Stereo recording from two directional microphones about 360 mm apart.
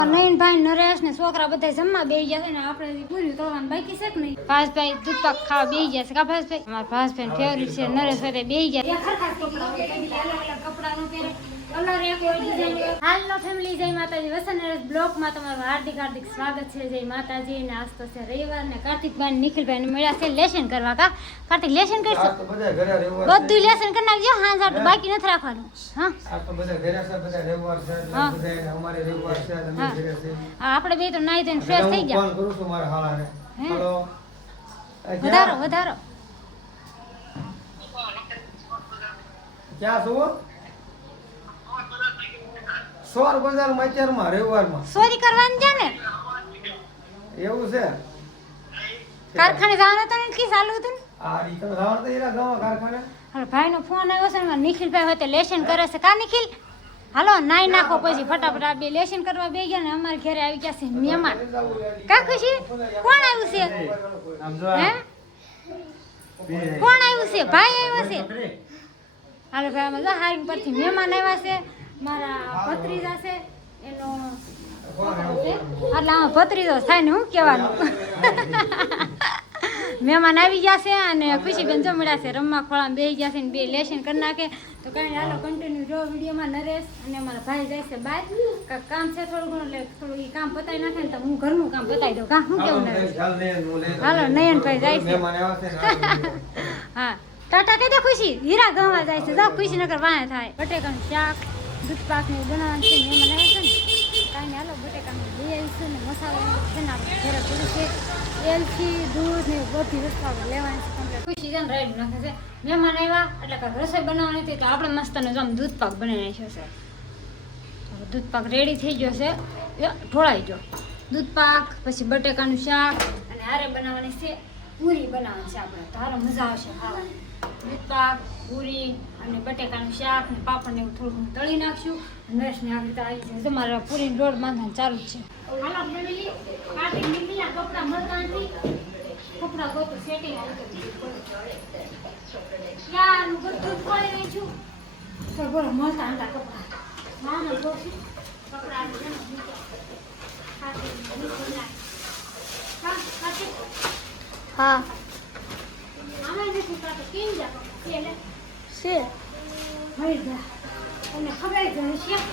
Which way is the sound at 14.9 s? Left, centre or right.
Centre.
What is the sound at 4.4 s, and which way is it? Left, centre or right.
A woman's voice, centre.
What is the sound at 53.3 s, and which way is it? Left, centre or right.
A woman's voice, centre.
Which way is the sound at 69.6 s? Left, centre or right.
Centre.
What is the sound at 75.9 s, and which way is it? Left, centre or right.
A woman's voice, centre.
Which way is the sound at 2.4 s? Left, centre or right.
Centre.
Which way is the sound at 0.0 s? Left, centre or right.
Centre.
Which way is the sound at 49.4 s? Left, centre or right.
Centre.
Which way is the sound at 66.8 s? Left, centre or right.
Centre.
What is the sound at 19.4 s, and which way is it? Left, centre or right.
A woman's voice, centre.